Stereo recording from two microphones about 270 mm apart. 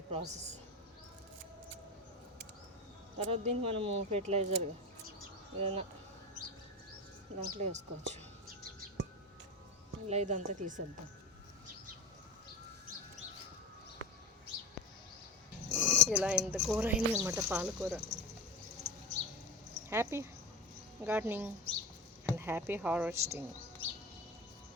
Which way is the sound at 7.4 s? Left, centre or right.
Right.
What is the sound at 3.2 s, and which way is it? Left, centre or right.
Speech, right.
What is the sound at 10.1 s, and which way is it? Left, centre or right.
Speech, right.